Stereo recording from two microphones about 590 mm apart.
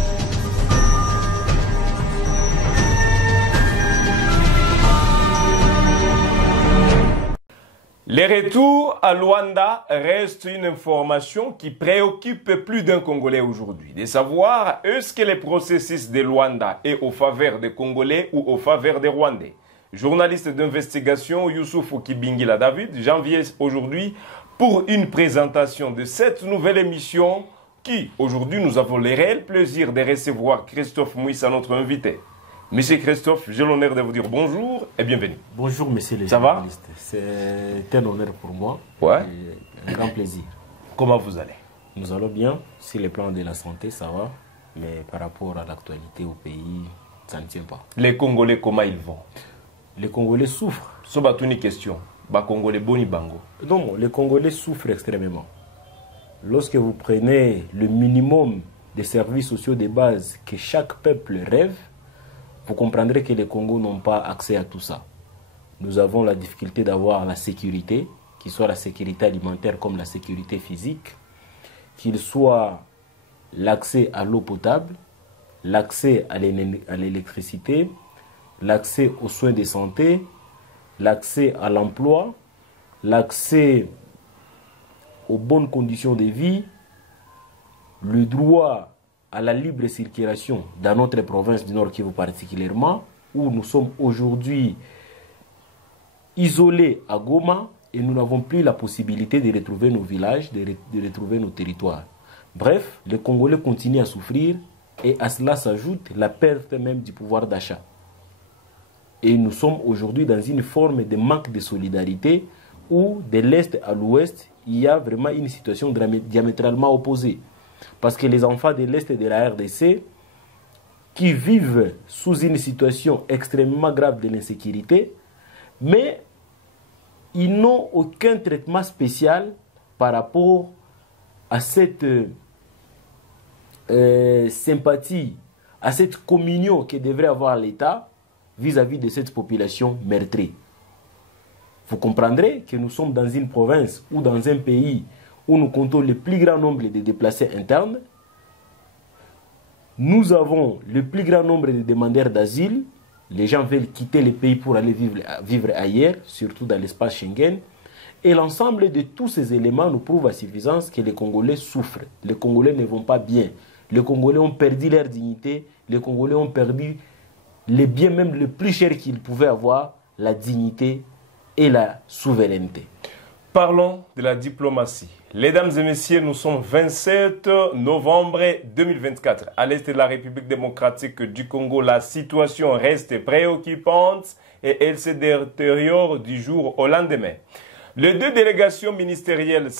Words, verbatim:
Les retours à Luanda restent une information qui préoccupe plus d'un Congolais aujourd'hui. De savoir, est-ce que le processus de Luanda est au faveur des Congolais ou au faveur des Rwandais? Journaliste d'investigation Youssouf Kibingila David, janvier aujourd'hui pour une présentation de cette nouvelle émission qui, aujourd'hui, nous avons le réel plaisir de recevoir Christophe Mouissa, notre invité. Monsieur Christophe, j'ai l'honneur de vous dire bonjour et bienvenue. Bonjour, monsieur le journaliste. C'est un honneur pour moi. Ouais. Et un grand plaisir. Comment vous allez? Nous allons bien. Sur le plan de la santé, ça va. Mais par rapport à l'actualité au pays, ça ne tient pas. Les Congolais, comment ils vont? Les Congolais souffrent. C'est une question. Les Congolais boni bango. Non, les Congolais souffrent extrêmement. Lorsque vous prenez le minimum de services sociaux de base que chaque peuple rêve, vous comprendrez que les Congos n'ont pas accès à tout ça. Nous avons la difficulté d'avoir la sécurité, qu'il soit la sécurité alimentaire comme la sécurité physique, qu'il soit l'accès à l'eau potable, l'accès à l'électricité, l'accès aux soins de santé, l'accès à l'emploi, l'accès aux bonnes conditions de vie, le droit à la libre circulation dans notre province du Nord Kivu particulièrement, où nous sommes aujourd'hui isolés à Goma et nous n'avons plus la possibilité de retrouver nos villages, de, re de retrouver nos territoires. Bref, les Congolais continuent à souffrir et à cela s'ajoute la perte même du pouvoir d'achat. Et nous sommes aujourd'hui dans une forme de manque de solidarité où de l'Est à l'Ouest, il y a vraiment une situation diamétralement opposée. Parce que les enfants de l'Est et de la R D C, qui vivent sous une situation extrêmement grave de l'insécurité, mais ils n'ont aucun traitement spécial par rapport à cette euh, sympathie, à cette communion que devrait avoir l'État vis-à-vis de cette population meurtrie. Vous comprendrez que nous sommes dans une province ou dans un pays où nous comptons le plus grand nombre de déplacés internes. Nous avons le plus grand nombre de demandeurs d'asile. Les gens veulent quitter le pays pour aller vivre, vivre ailleurs, surtout dans l'espace Schengen. Et l'ensemble de tous ces éléments nous prouve à suffisance que les Congolais souffrent. Les Congolais ne vont pas bien. Les Congolais ont perdu leur dignité. Les Congolais ont perdu les biens même le plus cher qu'ils pouvaient avoir, la dignité et la souveraineté. Parlons de la diplomatie. Mesdames et messieurs, nous sommes vingt-sept novembre deux mille vingt-quatre. À l'est de la République démocratique du Congo, la situation reste préoccupante et elle se détériore du jour au lendemain. Les deux délégations ministérielles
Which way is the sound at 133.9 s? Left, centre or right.
Left.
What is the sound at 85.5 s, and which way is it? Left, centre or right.
Speech, left.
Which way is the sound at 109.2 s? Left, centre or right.
Left.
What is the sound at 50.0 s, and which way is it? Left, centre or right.
Speech, left.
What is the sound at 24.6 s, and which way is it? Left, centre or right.
Speech, right.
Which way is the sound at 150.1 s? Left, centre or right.
Left.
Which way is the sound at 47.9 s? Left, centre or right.
Right.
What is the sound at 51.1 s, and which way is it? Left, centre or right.
Speech, right.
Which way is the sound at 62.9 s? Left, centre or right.
Left.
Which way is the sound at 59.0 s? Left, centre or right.
Left.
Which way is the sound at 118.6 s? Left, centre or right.
Left.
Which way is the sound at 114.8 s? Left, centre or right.
Left.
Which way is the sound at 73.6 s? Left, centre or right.
Left.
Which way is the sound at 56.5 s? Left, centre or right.
Left.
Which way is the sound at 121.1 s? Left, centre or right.
Left.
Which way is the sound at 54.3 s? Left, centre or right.
Left.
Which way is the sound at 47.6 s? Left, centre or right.
Left.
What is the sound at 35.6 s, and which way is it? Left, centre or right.
Speech, left.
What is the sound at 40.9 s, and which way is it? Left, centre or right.
Speech, right.